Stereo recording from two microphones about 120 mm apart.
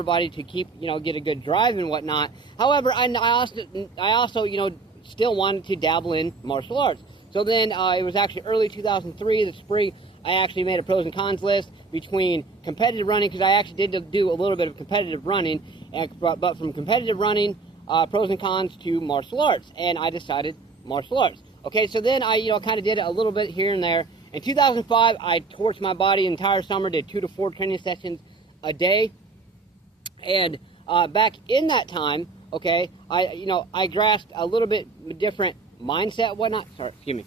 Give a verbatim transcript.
everybody to keep, you know, get a good drive and whatnot. However, I, I also, I also, you know, still wanted to dabble in martial arts. So then uh, it was actually early two thousand three, the spring, I actually made a pros and cons list between competitive running, because I actually did do a little bit of competitive running, but from competitive running, uh, pros and cons to martial arts, and I decided martial arts. Okay, so then I, you know, kind of did it a little bit here and there. In two thousand five, I torched my body the entire summer, did two to four training sessions a day, and uh, back in that time, okay, I, you know, I grasped a little bit different mindset, whatnot. Sorry, excuse me.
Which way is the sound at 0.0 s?
40° left (ahead or behind).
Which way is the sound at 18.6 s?
40° left (ahead or behind).